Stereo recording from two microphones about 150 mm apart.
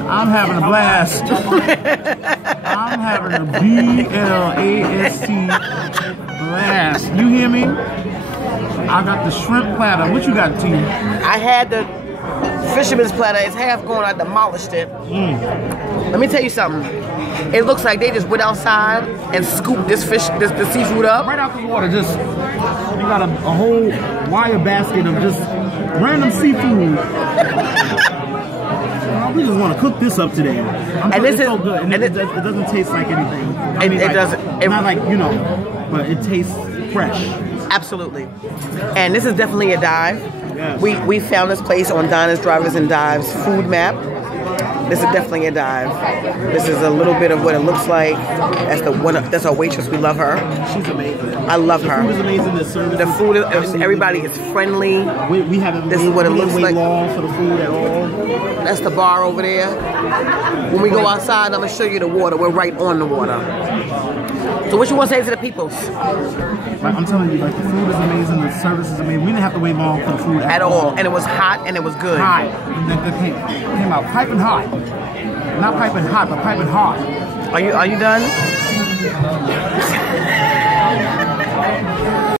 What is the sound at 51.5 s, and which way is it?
Speech, centre (ahead or behind).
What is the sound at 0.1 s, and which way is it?
Speech, 15° left (ahead or behind).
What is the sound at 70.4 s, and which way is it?
Speech, 5° right (ahead or behind).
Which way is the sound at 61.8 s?
20° right (ahead or behind).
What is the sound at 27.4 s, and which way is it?
Speech, centre (ahead or behind).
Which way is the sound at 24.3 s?
15° left (ahead or behind).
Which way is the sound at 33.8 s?
5° left (ahead or behind).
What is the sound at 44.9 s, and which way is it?
Speech, centre (ahead or behind).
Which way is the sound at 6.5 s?
15° left (ahead or behind).